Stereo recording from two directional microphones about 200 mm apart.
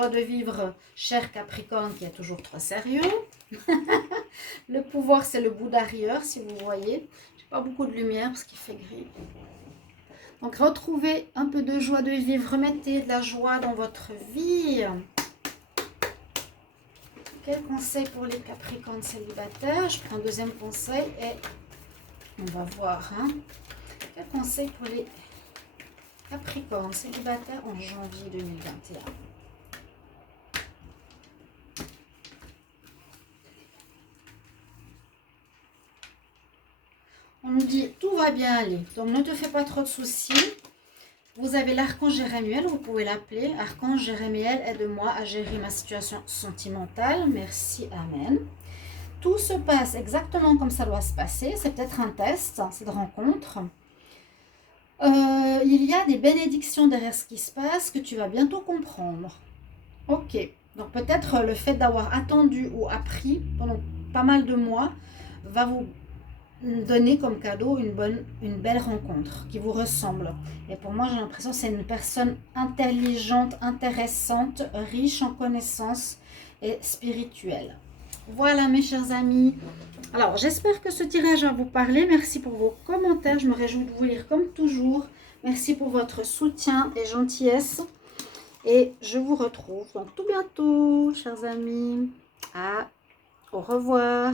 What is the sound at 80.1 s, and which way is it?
Speech, 55° right (ahead or behind).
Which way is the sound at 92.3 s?
15° right (ahead or behind).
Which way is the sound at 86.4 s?
20° right (ahead or behind).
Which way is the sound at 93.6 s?
10° right (ahead or behind).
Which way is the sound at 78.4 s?
45° right (ahead or behind).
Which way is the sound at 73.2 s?
40° right (ahead or behind).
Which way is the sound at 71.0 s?
35° right (ahead or behind).